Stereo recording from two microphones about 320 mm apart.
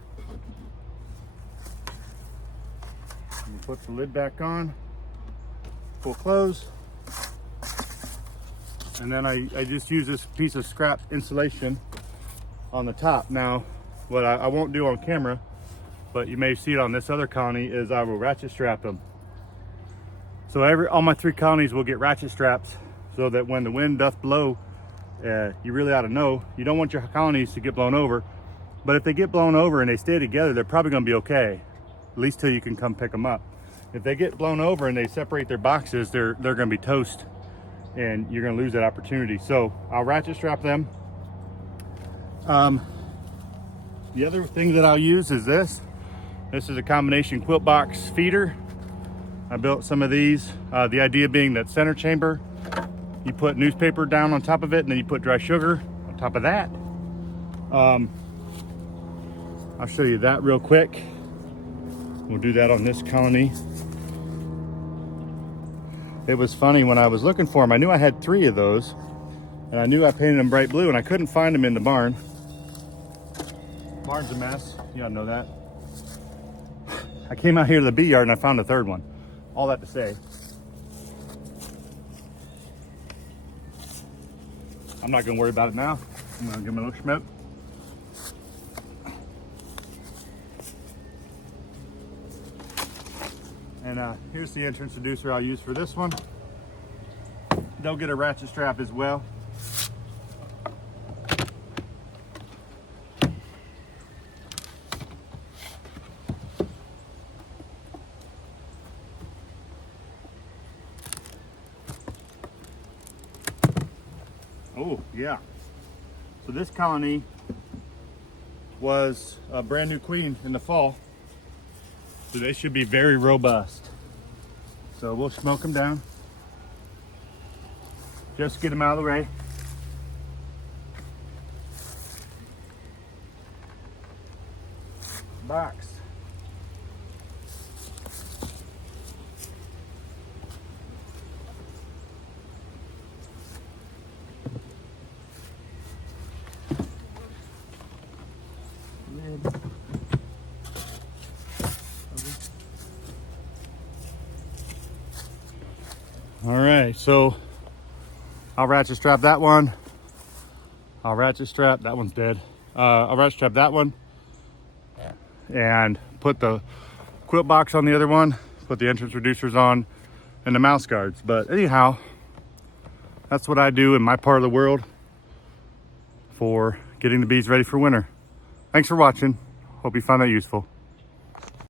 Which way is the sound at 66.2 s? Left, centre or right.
Centre.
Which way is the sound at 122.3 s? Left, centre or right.
Left.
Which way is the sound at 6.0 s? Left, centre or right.
Centre.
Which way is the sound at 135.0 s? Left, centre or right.
Centre.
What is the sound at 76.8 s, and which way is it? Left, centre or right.
Speech, centre.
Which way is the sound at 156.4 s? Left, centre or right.
Centre.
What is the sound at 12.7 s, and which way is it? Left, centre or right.
Speech, centre.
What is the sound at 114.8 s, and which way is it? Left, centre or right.
Speech, centre.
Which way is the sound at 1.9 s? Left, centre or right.
Centre.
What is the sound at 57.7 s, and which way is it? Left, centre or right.
Speech, right.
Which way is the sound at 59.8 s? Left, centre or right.
Centre.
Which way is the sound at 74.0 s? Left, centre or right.
Centre.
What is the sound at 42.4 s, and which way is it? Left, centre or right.
Speech, centre.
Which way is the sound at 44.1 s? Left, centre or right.
Right.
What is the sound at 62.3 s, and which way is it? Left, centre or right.
Speech, left.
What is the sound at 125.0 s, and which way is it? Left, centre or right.
Speech, centre.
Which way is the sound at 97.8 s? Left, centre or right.
Centre.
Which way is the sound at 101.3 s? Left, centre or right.
Centre.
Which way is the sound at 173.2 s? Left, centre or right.
Centre.